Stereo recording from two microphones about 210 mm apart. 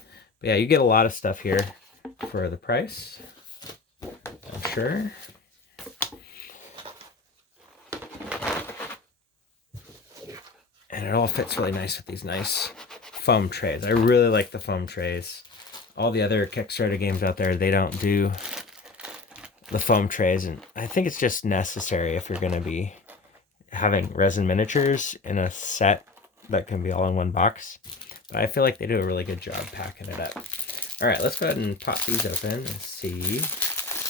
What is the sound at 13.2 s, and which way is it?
Speech, 50° left (ahead or behind).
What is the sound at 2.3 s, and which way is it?
Speech, 50° left (ahead or behind).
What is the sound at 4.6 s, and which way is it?
Shuffling cards, 50° left (ahead or behind).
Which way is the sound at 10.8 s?
45° left (ahead or behind).